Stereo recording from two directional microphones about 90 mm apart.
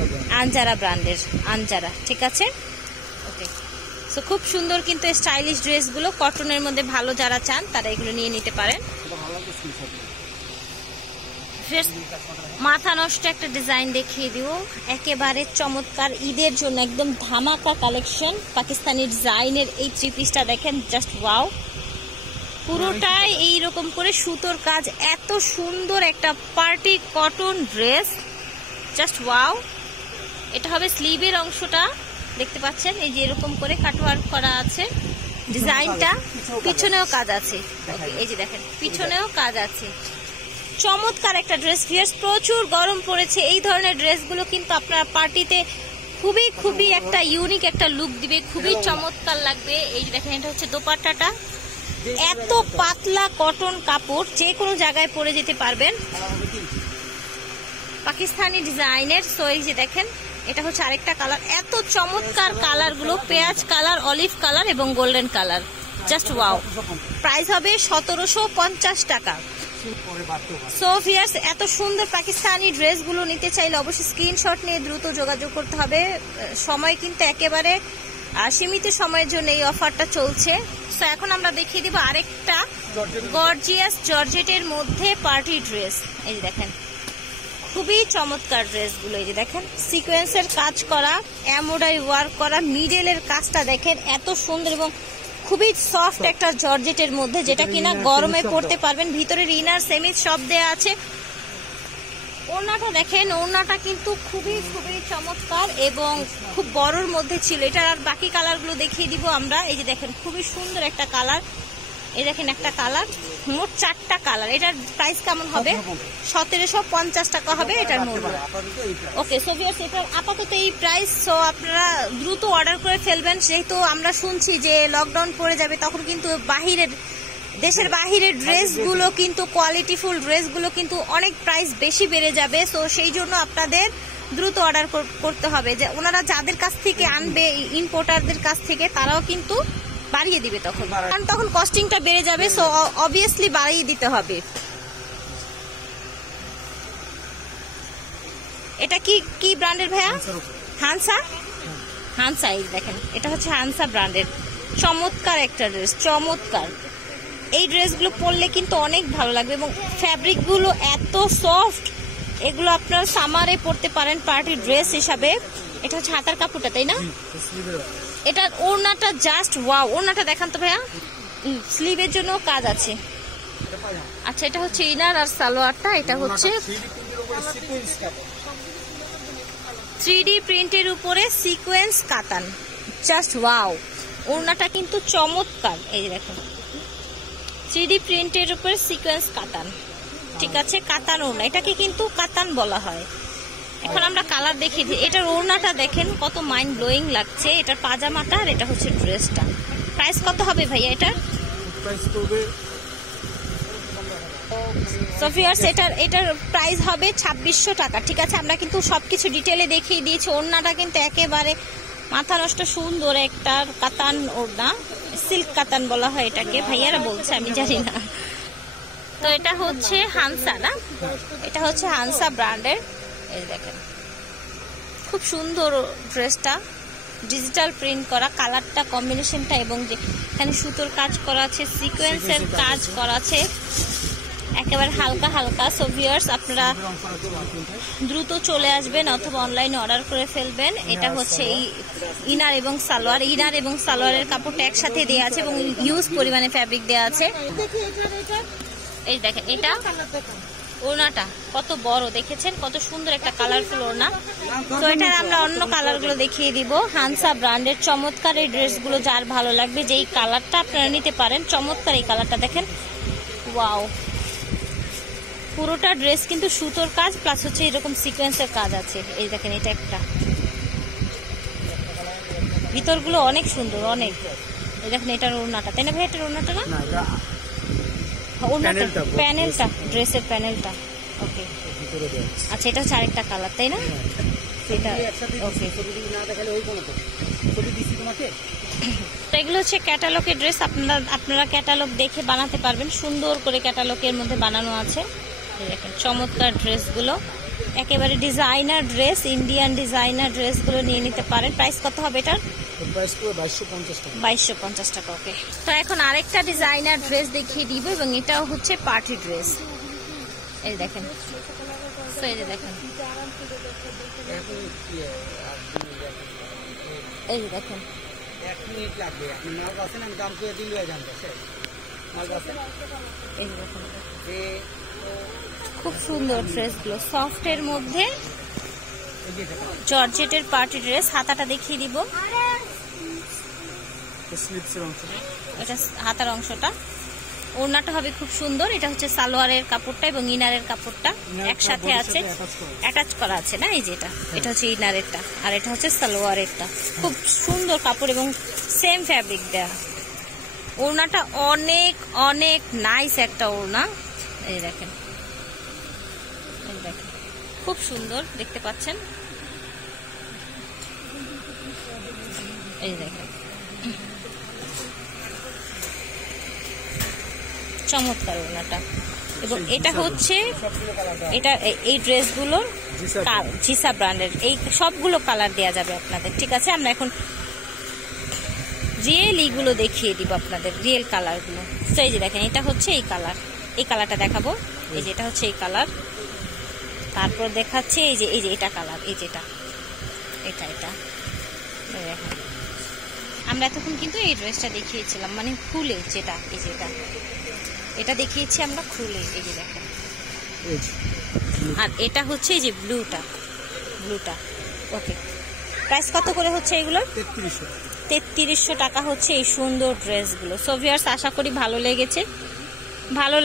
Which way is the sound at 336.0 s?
15° right (ahead or behind).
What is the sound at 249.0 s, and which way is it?
Speech, 10° right (ahead or behind).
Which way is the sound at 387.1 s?
20° right (ahead or behind).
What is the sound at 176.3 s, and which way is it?
Speech, 50° right (ahead or behind).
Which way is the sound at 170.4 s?
Centre (ahead or behind).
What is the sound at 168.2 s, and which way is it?
Speech, 50° right (ahead or behind).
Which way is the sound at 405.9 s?
30° right (ahead or behind).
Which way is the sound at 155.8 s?
25° right (ahead or behind).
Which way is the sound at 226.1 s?
25° right (ahead or behind).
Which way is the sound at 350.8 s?
25° right (ahead or behind).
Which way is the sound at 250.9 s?
15° right (ahead or behind).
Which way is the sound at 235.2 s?
50° right (ahead or behind).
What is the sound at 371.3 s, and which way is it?
Speech, 20° right (ahead or behind).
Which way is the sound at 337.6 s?
25° right (ahead or behind).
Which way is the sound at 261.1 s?
20° right (ahead or behind).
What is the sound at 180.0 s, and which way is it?
A woman's voice, 20° right (ahead or behind).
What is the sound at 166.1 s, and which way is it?
Speech, 40° right (ahead or behind).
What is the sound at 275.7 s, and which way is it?
Speech, 25° right (ahead or behind).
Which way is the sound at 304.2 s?
25° right (ahead or behind).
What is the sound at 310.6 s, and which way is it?
Speech, 35° right (ahead or behind).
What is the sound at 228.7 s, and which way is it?
Speech, 50° right (ahead or behind).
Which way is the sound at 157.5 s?
25° right (ahead or behind).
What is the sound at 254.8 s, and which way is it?
A woman's voice, 30° right (ahead or behind).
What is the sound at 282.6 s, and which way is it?
Speech, 30° right (ahead or behind).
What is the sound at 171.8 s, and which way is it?
A woman's voice, 15° right (ahead or behind).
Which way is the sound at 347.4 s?
35° right (ahead or behind).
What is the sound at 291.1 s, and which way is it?
Speech, 25° right (ahead or behind).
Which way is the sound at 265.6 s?
25° right (ahead or behind).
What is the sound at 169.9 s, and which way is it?
A woman's voice, 10° right (ahead or behind).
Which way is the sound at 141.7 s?
90° right.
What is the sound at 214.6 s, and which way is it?
A woman's voice, 30° right (ahead or behind).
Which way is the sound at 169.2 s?
30° right (ahead or behind).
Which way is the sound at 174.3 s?
10° right (ahead or behind).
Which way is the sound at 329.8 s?
30° right (ahead or behind).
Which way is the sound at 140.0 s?
35° right (ahead or behind).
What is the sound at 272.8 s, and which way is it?
Speech, 20° right (ahead or behind).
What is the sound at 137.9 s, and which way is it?
Speech, 50° right (ahead or behind).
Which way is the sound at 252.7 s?
20° right (ahead or behind).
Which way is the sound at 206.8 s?
30° right (ahead or behind).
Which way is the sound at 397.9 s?
35° right (ahead or behind).